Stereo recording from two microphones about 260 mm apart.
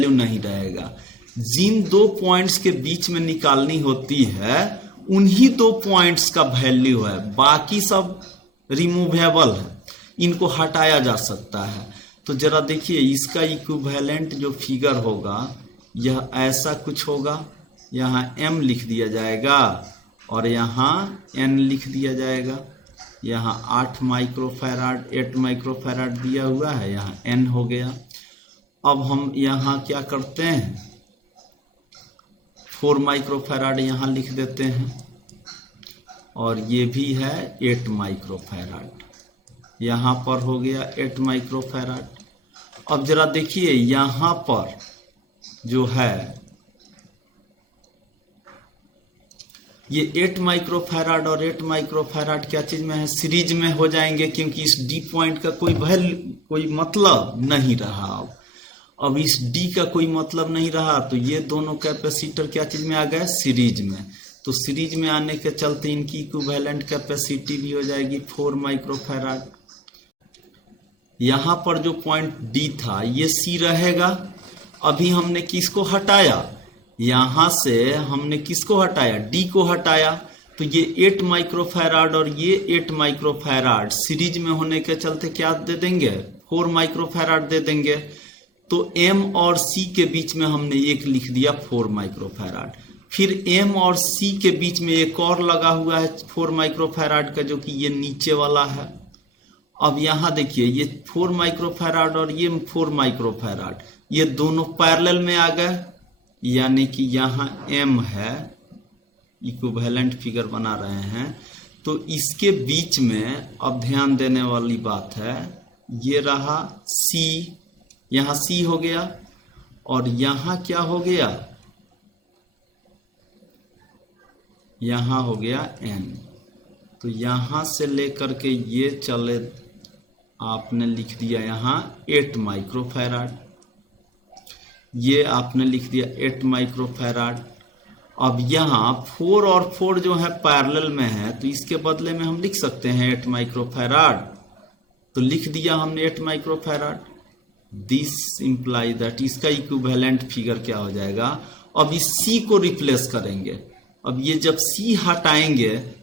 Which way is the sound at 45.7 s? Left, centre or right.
Centre.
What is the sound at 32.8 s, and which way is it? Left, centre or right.
Speech, right.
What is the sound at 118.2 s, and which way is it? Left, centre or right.
A man's voice, right.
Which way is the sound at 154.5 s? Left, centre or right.
Right.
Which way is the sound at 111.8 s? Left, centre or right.
Right.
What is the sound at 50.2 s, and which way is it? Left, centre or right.
A man's voice, right.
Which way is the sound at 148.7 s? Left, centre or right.
Right.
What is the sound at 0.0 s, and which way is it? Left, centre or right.
A man's voice, right.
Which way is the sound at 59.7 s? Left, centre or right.
Right.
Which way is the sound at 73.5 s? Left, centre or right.
Right.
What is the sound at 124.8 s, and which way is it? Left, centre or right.
A man's voice, right.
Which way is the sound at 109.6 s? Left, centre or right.
Right.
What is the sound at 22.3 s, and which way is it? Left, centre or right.
A man's voice, centre.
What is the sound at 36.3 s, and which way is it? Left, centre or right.
Speech, right.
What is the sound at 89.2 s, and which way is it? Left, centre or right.
A man's voice, right.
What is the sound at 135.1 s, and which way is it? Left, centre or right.
A man's voice, right.